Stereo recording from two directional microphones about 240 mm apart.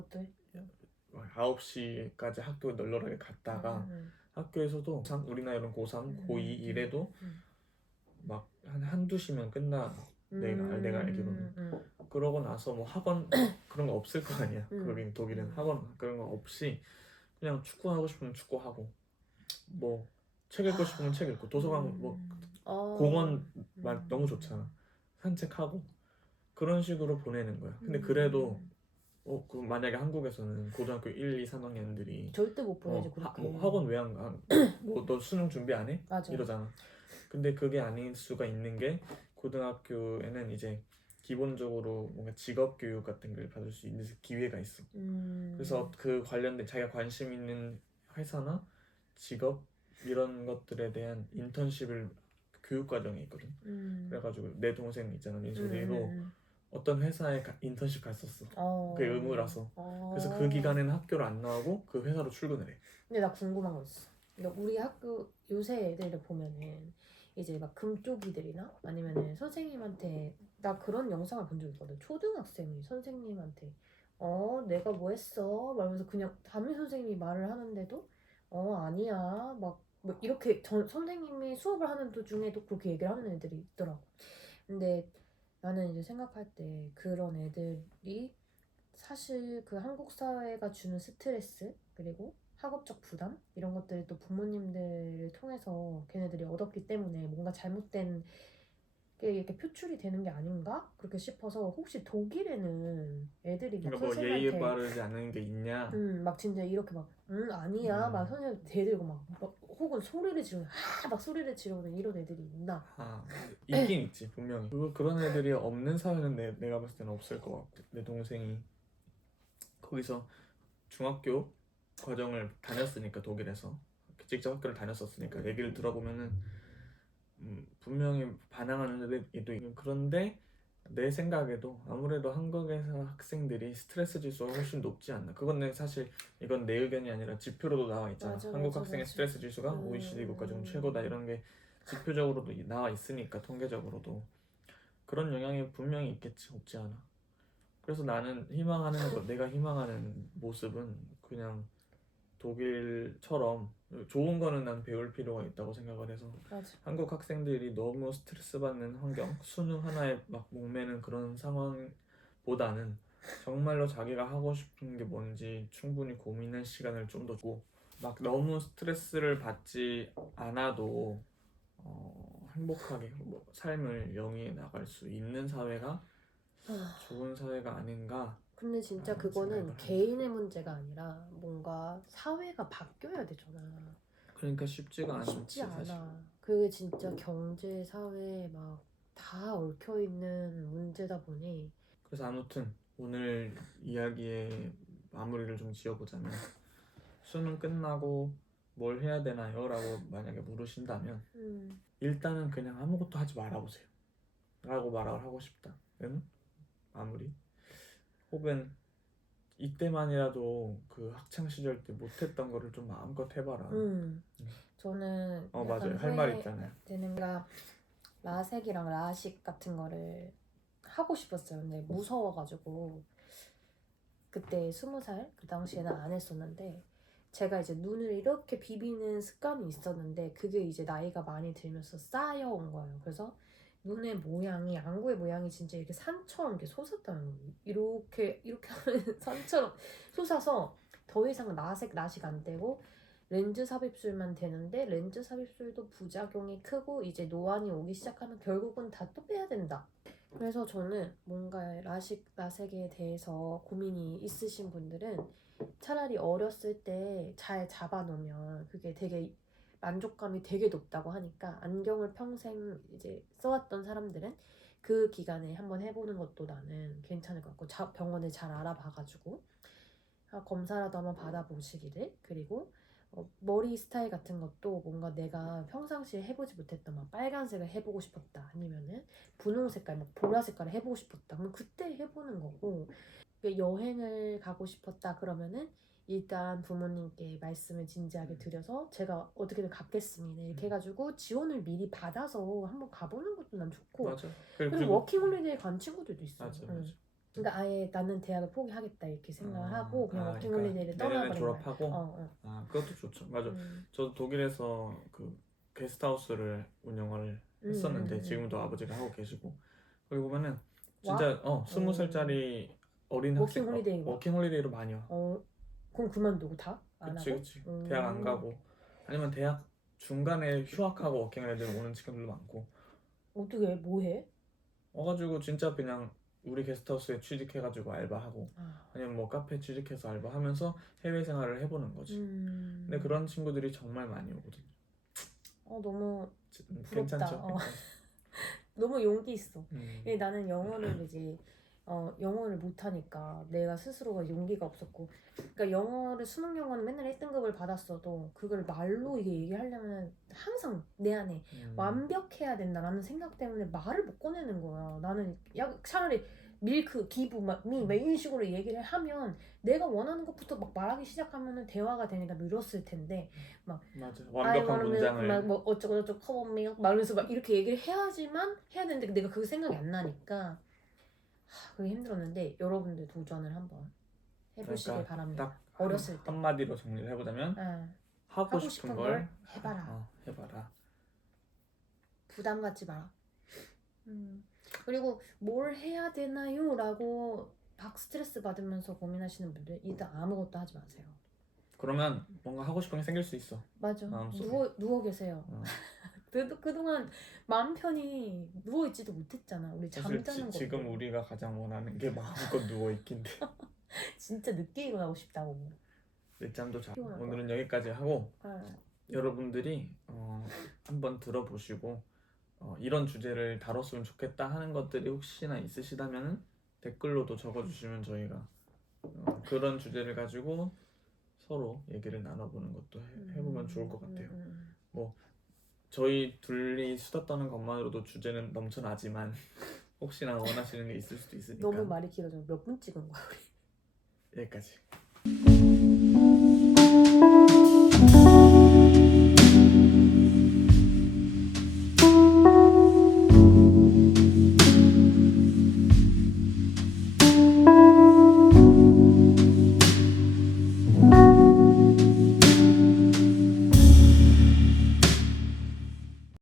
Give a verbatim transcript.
아홉 시까지 학교에 널널하게 갔다가 음. 학교에서도 우리 나이로는 고삼, 음. 고이 이래도 음. 막 한 한두 시면 끝나. 내가 음. 내가 알기로는 음. 그러고 나서 뭐 학원 그런 거 없을 거 아니야. 음. 거긴 독일은 학원 그런 거 없이 그냥 축구 하고 싶으면 축구 하고 뭐 책 읽고 싶으면 책 읽고 도서관 음. 뭐 어. 공원 음. 너무 좋잖아. 산책하고 그런 식으로 보내는 거야. 근데 그래도 어, 그 만약에 한국에서는 고등학교 일, 이, 삼 학년들이 절대 못 보내지. 어, 그렇게. 하, 뭐 학원 왜 안 가? 뭐 너 수능 준비 안 해? 맞아. 이러잖아. 근데 그게 아닐 수가 있는 게 고등학교에는 이제 기본적으로 뭔가 직업 교육 같은 걸 받을 수 있는 기회가 있어. 음. 그래서 그 관련된 자기가 관심 있는 회사나 직업 이런 것들에 대한 인턴십을 교육 과정에 있거든. 음. 그래가지고 내 동생 있잖아, 민소리도 음. 어떤 회사에 가, 인턴십 갔었어. 어. 그게 의무라서. 어. 그래서 그 기간에는 학교를 안 나오고 그 회사로 출근을 해. 근데 나 궁금한 거 있어. 그러니까 우리 학교 요새 애들을 보면은 이제 막 금쪽이들이나 아니면은 선생님한테 나 그런 영상을 본 적 있거든. 초등학생이 선생님한테 어 내가 뭐 했어? 말하면서 그냥 담임 선생님이 말을 하는데도 어 아니야 막 뭐 이렇게 전, 선생님이 수업을 하는 도중에도 그렇게 얘기를 하는 애들이 있더라고. 근데 나는 이제 생각할 때 그런 애들이 사실 그 한국 사회가 주는 스트레스 그리고 학업적 부담 이런 것들을 또 부모님들을 통해서 걔네들이 얻었기 때문에 뭔가 잘못된 게 이렇게 표출이 되는 게 아닌가 그렇게 싶어서 혹시 독일에는 애들이 막 그러니까 뭐 예의에 바르지 않는 게 있냐? 음, 막 진짜 이렇게 막 응 아니야 음. 막 선생님 대들고 막, 막 혹은 소리를 지르고 아 막 소리를 지르는 이런 애들이 있나? 아 있긴 있지 분명히. 그리고 그런 애들이 없는 사회는 내, 내가 봤을 때는 없을 것 같고 내 동생이 거기서 중학교 과정을 다녔으니까 독일에서 직접 학교를 다녔었으니까 얘기를 들어보면은 음, 분명히 반항하는 애도 있고 그런데 내 생각에도 아무래도 한국에서 학생들이 스트레스 지수가 훨씬 높지 않나. 그건 사실 이건 내 의견이 아니라 지표로도 나와 있잖아. 맞아, 한국 맞아, 학생의 맞아. 스트레스 지수가 음, 오이시디 국가 중 최고다 이런 게 지표적으로도 나와 있으니까 통계적으로도 그런 영향이 분명히 있겠지 없지 않아. 그래서 나는 희망하는 거 내가 희망하는 모습은 그냥 독일처럼 좋은 거는 난 배울 필요가 있다고 생각을 해서 맞아. 한국 학생들이 너무 스트레스 받는 환경 수능 하나에 막 목매는 그런 상황보다는 정말로 자기가 하고 싶은 게 뭔지 충분히 고민할 시간을 좀 더 주고 막 너무 스트레스를 받지 않아도 어, 행복하게 뭐 삶을 영위해 나갈 수 있는 사회가 좋은 사회가 아닌가. 근데 진짜 그거는 개인의 문제가 아니라 뭔가 사회가 바뀌어야 되잖아. 그러니까 쉽지가 않지 쉽지 않아. 사실. 그게 진짜 경제, 사회 막 다 얽혀있는 문제다 보니 그래서 아무튼 오늘 이야기의 마무리를 좀 지어보자면 수능 끝나고 뭘 해야 되나요? 라고 만약에 물으신다면 음. 일단은 그냥 아무것도 하지 말아보세요 라고 말을 하고 싶다. 응? 마무리. 혹은 이때만이라도 그 학창 시절 때 못했던 거를 좀 마음껏 해봐라. 음. 음. 저는 어 맞아요 할 말 있잖아요. 되는 가 라섹이랑 라식 같은 거를 하고 싶었어요. 근데 무서워가지고 그때 스무 살 그 당시에는 안 했었는데 제가 이제 눈을 이렇게 비비는 습관이 있었는데 그게 이제 나이가 많이 들면서 쌓여온 거예요. 그래서 눈의 모양이, 안구의 모양이 진짜 이렇게 산처럼 이렇게 솟았다는 거예요. 이렇게 이렇게 하면 산처럼 솟아서 더 이상 나색 나식 안 되고 렌즈 삽입술만 되는데 렌즈 삽입술도 부작용이 크고 이제 노안이 오기 시작하면 결국은 다 또 빼야 된다. 그래서 저는 뭔가 라식, 라섹에 대해서 고민이 있으신 분들은 차라리 어렸을 때 잘 잡아놓으면 그게 되게 만족감이 되게 높다고 하니까 안경을 평생 이제 써왔던 사람들은 그 기간에 한번 해보는 것도 나는 괜찮을 것 같고 자, 병원을 잘 알아봐가지고 검사라도 한번 받아보시기를. 그리고 어, 머리 스타일 같은 것도 뭔가 내가 평상시에 해보지 못했던 막 빨간색을 해보고 싶었다 아니면은 분홍 색깔, 막 보라 색깔을 해보고 싶었다 그럼 그때 해보는 거고, 여행을 가고 싶었다 그러면은 일단 부모님께 말씀을 진지하게 드려서 제가 어떻게든 갚겠습니다 이렇게 해가지고 지원을 미리 받아서 한번 가보는 것도 난 좋고. 맞아. 그래서 그리고 워킹홀리데이 간 친구들도 있어요. 맞아, 맞아. 응. 그러니까 아예 나는 대학을 포기하겠다 이렇게 생각을 아, 하고 그냥 아, 워킹홀리데이를 그러니까 떠나버린 거야. 졸업하고? 어, 어. 아 그것도 좋죠. 맞아. 음. 저도 독일에서 그 게스트하우스를 운영을 했었는데 음, 음, 지금도 음. 아버지가 하고 계시고 거기 보면은 진짜 와? 어 스무 살짜리 어린 학생 워킹홀리데이 어, 워킹홀리데이로 많이 와. 어, 그럼 그만두고 다? 안 그치, 하고? 그치. 음. 대학 안 가고 아니면 대학 중간에 휴학하고 워킹홀리데이 오는 친구들도 많고. 어떻게 뭐 해? 와가지고 진짜 그냥 우리 게스트하우스에 취직해가지고 알바하고 아. 아니면 뭐 카페 취직해서 알바하면서 해외 생활을 해보는 거지. 음. 근데 그런 친구들이 정말 많이 오거든. 어 너무 부럽다. 괜찮죠? 어. 너무 용기 있어. 음. 나는 영어를 이제 어, 영어를 못하니까 내가 스스로가 용기가 없었고, 그러니까 영어를 수능 영어는 맨날 일 등급을 받았어도 그걸 말로 이게 얘기하려면 항상 내 안에 음. 완벽해야 된다라는 생각 때문에 말을 못 꺼내는 거야. 나는 야, 차라리 밀크, 기부, 막, 미, 막 이런 식으로 얘기를 하면 내가 원하는 것부터 막 말하기 시작하면 대화가 되니까 늘었을 텐데 막 맞아. 완벽한 문장을 막 뭐 어쩌고 저쩌고 커버 밀크 막 이러면서 막 이렇게 얘기를 해야지만 해야 되는데 내가 그 생각이 안 나니까 하, 그게 힘들었는데 여러분들 도전을 한번 해보시길 그러니까 바랍니다. 딱 어렸을 한, 때 한마디로 정리를 해보자면 네. 하고, 하고 싶은, 싶은 걸, 걸 해봐라. 어, 해봐라. 부담 갖지 마라. 음. 그리고 뭘 해야 되나요? 라고 막 스트레스 받으면서 고민하시는 분들 일단 아무것도 하지 마세요. 그러면 뭔가 하고 싶은 게 생길 수 있어. 맞아. 누워, 누워 계세요. 어. 그래도 그동안 마음 편히 누워있지도 못했잖아. 우리 잠자는 거. 지금 우리가 가장 원하는 게 마음껏 누워있긴데. 진짜 늦게 일어나고 싶다고. 늦잠도 자. 오늘은 여기까지 하고 아. 여러분들이 어, 한번 들어보시고 어, 이런 주제를 다뤘으면 좋겠다 하는 것들이 혹시나 있으시다면 댓글로도 적어주시면 저희가 어, 그런 주제를 가지고 서로 얘기를 나눠보는 것도 해, 해보면 좋을 것 같아요. 뭐 저희 둘이 수다 떠는 것만으로도 주제는 넘쳐나지만 혹시나 원하시는 게 있을 수도 있으니까. 너무 말이 길어져. 몇 분 찍은 거야 우리? 여기까지.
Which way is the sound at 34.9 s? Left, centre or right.
Centre.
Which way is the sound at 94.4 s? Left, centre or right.
Centre.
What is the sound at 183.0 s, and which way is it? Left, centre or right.
Dog, centre.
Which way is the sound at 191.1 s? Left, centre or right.
Centre.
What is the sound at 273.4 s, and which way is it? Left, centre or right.
A woman's voice, centre.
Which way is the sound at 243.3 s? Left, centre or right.
Centre.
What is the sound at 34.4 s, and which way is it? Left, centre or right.
Speech, centre.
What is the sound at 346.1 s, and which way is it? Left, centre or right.
A woman's voice, centre.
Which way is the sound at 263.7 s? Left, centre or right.
Centre.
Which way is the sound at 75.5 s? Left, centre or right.
Centre.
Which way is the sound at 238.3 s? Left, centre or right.
Centre.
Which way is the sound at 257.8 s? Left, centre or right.
Centre.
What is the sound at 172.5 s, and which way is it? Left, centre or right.
Speech, centre.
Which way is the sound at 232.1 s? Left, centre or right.
Centre.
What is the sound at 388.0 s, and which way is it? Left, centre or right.
Speech, centre.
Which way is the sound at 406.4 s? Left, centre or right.
Centre.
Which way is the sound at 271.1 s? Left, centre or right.
Centre.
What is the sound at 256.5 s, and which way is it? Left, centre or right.
Speech, centre.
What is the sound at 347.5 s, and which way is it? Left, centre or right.
A woman's voice, centre.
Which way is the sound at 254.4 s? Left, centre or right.
Centre.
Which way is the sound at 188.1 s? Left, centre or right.
Centre.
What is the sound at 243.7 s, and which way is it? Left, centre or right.
Speech, centre.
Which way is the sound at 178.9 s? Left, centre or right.
Centre.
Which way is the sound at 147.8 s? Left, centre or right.
Centre.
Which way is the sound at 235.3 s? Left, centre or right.
Centre.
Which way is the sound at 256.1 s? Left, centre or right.
Centre.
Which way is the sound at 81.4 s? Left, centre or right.
Centre.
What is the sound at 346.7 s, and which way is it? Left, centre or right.
A woman's voice, centre.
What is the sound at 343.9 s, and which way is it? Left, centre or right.
A woman's voice, centre.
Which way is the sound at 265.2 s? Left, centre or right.
Centre.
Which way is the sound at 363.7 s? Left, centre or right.
Centre.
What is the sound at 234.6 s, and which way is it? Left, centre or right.
Speech, centre.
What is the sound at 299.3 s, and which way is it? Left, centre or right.
A man's voice, centre.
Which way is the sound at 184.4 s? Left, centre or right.
Centre.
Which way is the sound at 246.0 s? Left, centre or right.
Centre.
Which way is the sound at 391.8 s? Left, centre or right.
Centre.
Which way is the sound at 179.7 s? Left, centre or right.
Centre.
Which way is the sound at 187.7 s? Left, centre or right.
Centre.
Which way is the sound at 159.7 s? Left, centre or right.
Centre.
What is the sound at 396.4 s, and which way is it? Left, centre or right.
Speech, centre.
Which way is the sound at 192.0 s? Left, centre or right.
Centre.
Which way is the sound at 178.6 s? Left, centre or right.
Centre.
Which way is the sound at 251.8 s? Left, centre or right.
Centre.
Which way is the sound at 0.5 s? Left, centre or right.
Centre.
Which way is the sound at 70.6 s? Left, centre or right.
Centre.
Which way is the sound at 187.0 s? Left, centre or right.
Centre.